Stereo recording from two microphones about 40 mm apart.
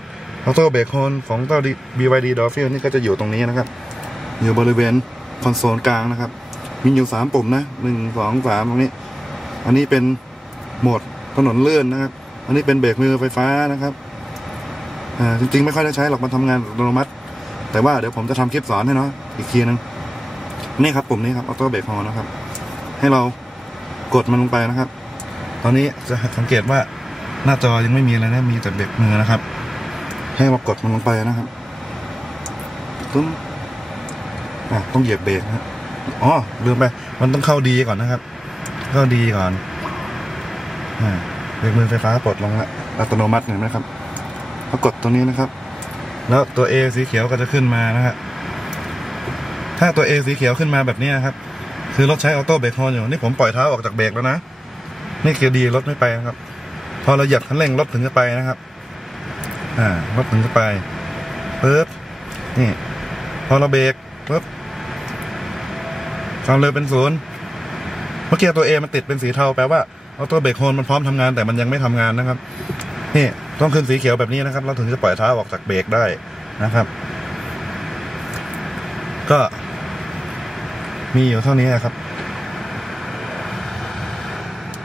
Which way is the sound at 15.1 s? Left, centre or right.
Centre.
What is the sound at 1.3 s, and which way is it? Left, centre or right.
Speech, centre.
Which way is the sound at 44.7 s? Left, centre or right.
Right.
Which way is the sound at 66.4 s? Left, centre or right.
Centre.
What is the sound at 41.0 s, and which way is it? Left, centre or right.
Speech, centre.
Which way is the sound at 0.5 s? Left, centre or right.
Right.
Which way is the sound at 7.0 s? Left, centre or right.
Centre.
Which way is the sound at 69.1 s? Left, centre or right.
Right.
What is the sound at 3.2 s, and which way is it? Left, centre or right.
Speech, centre.